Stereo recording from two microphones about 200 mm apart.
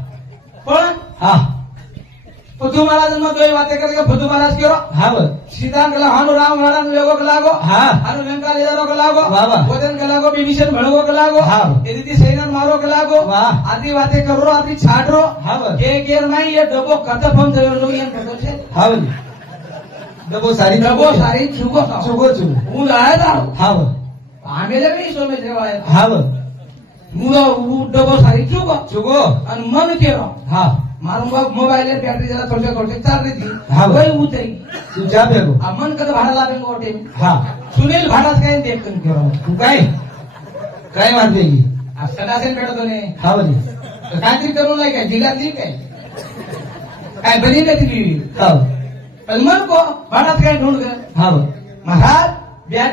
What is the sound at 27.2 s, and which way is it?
A man's voice, 15° left (ahead or behind).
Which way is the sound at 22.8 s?
15° left (ahead or behind).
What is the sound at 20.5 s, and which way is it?
A man's voice, 15° left (ahead or behind).